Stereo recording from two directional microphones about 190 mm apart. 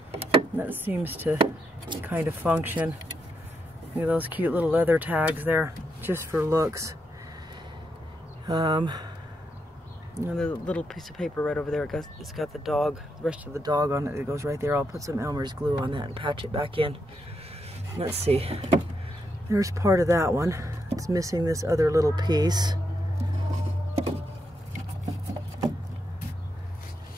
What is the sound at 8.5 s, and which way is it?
Speech, 20° right (ahead or behind).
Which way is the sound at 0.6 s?
10° right (ahead or behind).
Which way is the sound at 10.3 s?
5° left (ahead or behind).